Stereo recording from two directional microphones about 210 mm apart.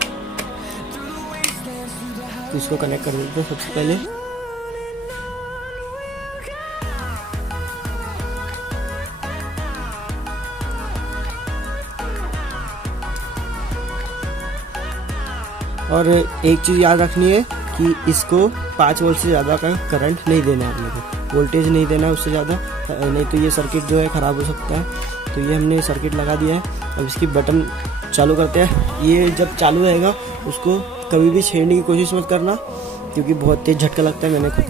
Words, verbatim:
तो इसको कनेक्ट कर देते हैं सबसे पहले। और एक चीज़ याद रखनी है कि इसको पाँच वोल्ट से ज़्यादा का करंट नहीं देना है, अपने को वोल्टेज नहीं देना है उससे ज़्यादा, नहीं तो ये सर्किट जो है ख़राब हो सकता है। तो ये हमने सर्किट लगा दिया है। अब इसकी बटन चालू करते हैं। ये जब चालू रहेगा उसको कभी भी छेड़ने की कोशिश मत करना, क्योंकि बहुत तेज़ झटका लगता है। मैंने खुद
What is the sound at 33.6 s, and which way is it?
Speech, 40° right (ahead or behind).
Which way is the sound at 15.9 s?
30° right (ahead or behind).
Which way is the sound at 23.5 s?
30° right (ahead or behind).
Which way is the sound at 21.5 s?
35° right (ahead or behind).